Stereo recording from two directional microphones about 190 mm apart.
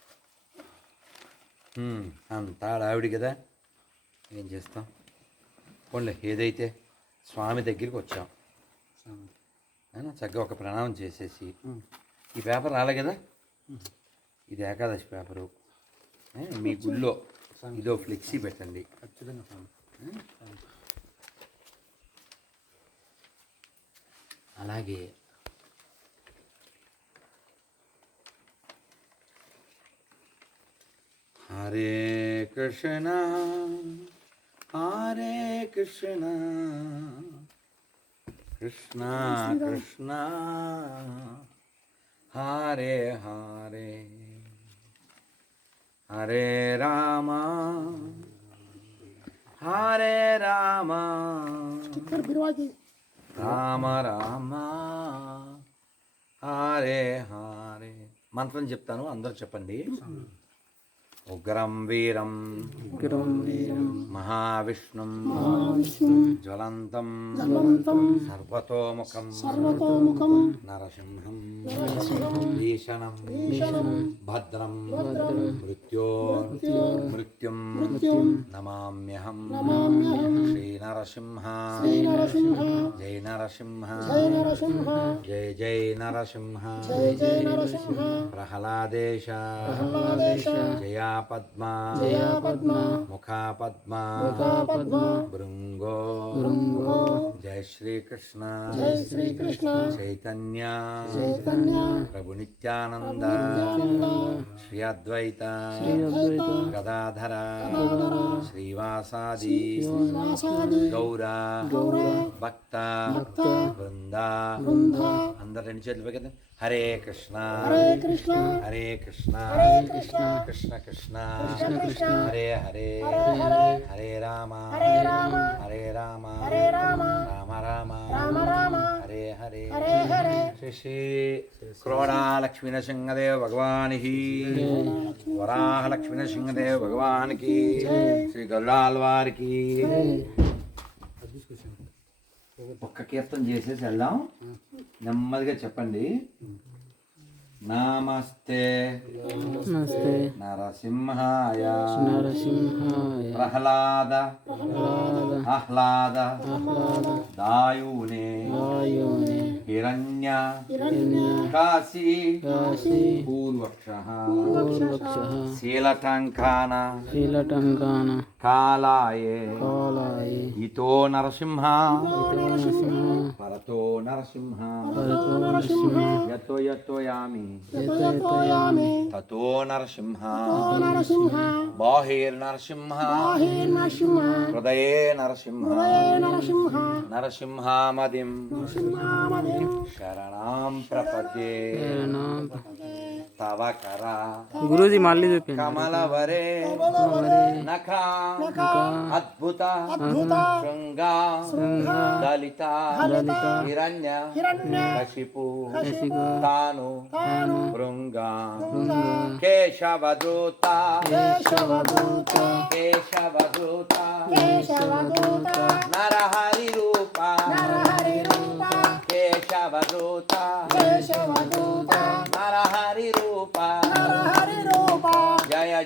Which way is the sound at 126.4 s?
15° left (ahead or behind).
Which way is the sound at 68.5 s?
5° right (ahead or behind).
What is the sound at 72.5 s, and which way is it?
Music, 25° left (ahead or behind).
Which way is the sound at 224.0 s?
15° left (ahead or behind).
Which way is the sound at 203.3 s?
Centre (ahead or behind).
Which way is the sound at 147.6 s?
30° left (ahead or behind).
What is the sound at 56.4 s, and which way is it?
Mantra, 5° right (ahead or behind).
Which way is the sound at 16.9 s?
5° right (ahead or behind).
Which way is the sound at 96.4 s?
20° left (ahead or behind).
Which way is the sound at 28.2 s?
10° left (ahead or behind).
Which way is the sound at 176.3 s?
10° right (ahead or behind).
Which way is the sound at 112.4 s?
Centre (ahead or behind).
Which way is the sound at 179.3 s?
5° right (ahead or behind).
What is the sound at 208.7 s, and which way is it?
Music, 5° left (ahead or behind).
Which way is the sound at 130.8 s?
5° right (ahead or behind).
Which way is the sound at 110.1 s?
25° left (ahead or behind).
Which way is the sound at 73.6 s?
Centre (ahead or behind).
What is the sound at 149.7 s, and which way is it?
Speech, 10° right (ahead or behind).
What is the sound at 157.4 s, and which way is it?
Speech, centre (ahead or behind).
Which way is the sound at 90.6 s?
Centre (ahead or behind).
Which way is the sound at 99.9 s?
15° right (ahead or behind).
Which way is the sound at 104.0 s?
25° left (ahead or behind).